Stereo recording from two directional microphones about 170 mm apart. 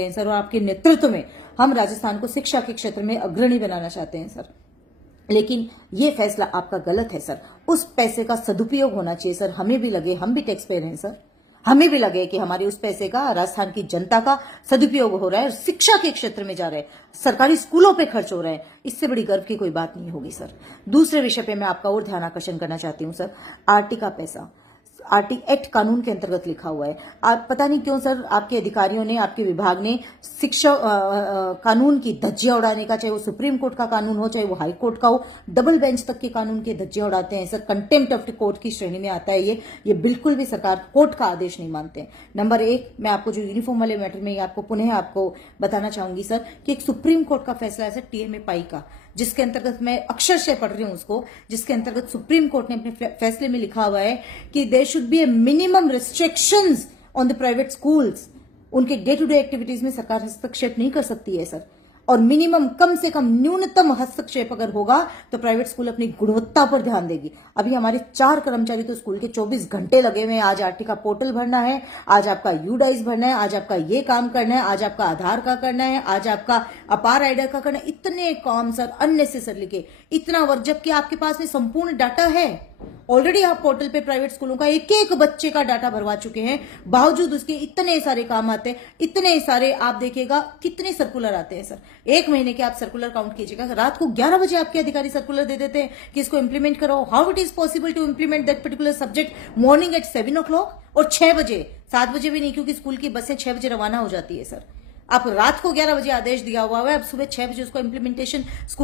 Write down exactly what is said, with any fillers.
Sir, और आपके नेतृत्व में हम राजस्थान को शिक्षा के क्षेत्र में अग्रणी बनाना चाहते हैं सर, लेकिन ये फैसला आपका गलत है सर। उस पैसे का सदुपयोग होना चाहिए सर। हमें भी लगे, हम भी टैक्स पेयर हैं सर, हमें भी लगे कि हमारे उस पैसे का राजस्थान की जनता का सदुपयोग हो रहा है और शिक्षा के क्षेत्र में जा रहे हैं, सरकारी स्कूलों पे खर्च हो रहे हैं। इससे बड़ी गर्व की कोई बात नहीं होगी सर। दूसरे विषय पे मैं आपका और ध्यान आकर्षण करना चाहती हूँ सर। आरटी का पैसा आरटी एक्ट कानून के अंतर्गत लिखा हुआ है। आप पता नहीं क्यों सर, आपके अधिकारियों ने, आपके विभाग ने शिक्षा कानून की धज्जियां उड़ाने का, चाहे वो सुप्रीम कोर्ट का कानून हो, चाहे वो हाई कोर्ट का हो, डबल बेंच तक के कानून के धज्जियां उड़ाते हैं sir. Contempt of the court की श्रेणी में आता है ये ये बिल्कुल भी सरकार कोर्ट का आदेश नहीं मानते हैं। नंबर एक, मैं आपको जो यूनिफॉर्म वाले मैटर में आपको पुनः आपको बताना चाहूंगी सर कि एक सुप्रीम कोर्ट का फैसला है सर टीएमए पाई का, जिसके अंतर्गत मैं अक्षरशः पढ़ रही हूं उसको, जिसके अंतर्गत सुप्रीम कोर्ट ने अपने फैसले में लिखा हुआ है कि there should be A minimum restrictions on the private schools. उनके डे टू डे एक्टिविटीज में सरकार हस्तक्षेप नहीं कर सकती है सर, और मिनिमम, कम से कम न्यूनतम हस्तक्षेप अगर होगा तो प्राइवेट स्कूल अपनी गुणवत्ता पर ध्यान देगी। अभी हमारे चार कर्मचारी तो स्कूल के चौबीस घंटे लगे हुए हैं। आज आरटी का पोर्टल भरना है, आज आपका यूडाइस भरना है, आज आपका ये काम करना है, आज आपका आधार का करना है, आज आपका अपार राइडर का करना है। इतने काम सर अननेसेसरली के, इतना वर्क, जबकि आपके पास में संपूर्ण डाटा है। ऑलरेडी आप पोर्टल पे प्राइवेट स्कूलों का एक एक बच्चे का डाटा भरवा चुके हैं, बावजूद उसके इतने सारे काम आते हैं, इतने सारे। आप देखिएगा कितने सर्कुलर आते हैं सर, एक महीने के आप सर्कुलर काउंट कीजिएगा, रात को ग्यारह बजे आपके अधिकारी सर्कुलर दे देते हैं कि इसको इंप्लीमेंट करो। How it is possible to implement that particular subject morning eight seven O clock और छह बजे, सात बजे भी नहीं, क्योंकि स्कूल की बसें छह बजे रवाना हो जाती है सर। आप रात को ग्यारह बजे आदेश दिया हुआ है, अब सुबह छह बजे उसको इंप्लीमेंटेशन स्कूल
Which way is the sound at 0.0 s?
20° left (ahead or behind).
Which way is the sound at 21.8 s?
20° left (ahead or behind).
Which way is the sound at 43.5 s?
20° left (ahead or behind).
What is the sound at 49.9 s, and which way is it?
A woman's voice, 20° left (ahead or behind).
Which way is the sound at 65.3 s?
20° left (ahead or behind).